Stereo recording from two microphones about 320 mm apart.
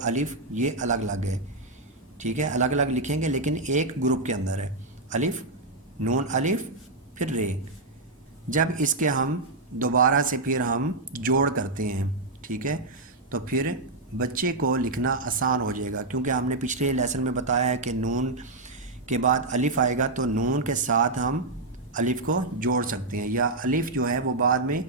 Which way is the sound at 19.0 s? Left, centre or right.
Right.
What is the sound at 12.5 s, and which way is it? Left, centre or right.
Speech, right.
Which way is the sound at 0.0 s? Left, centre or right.
Right.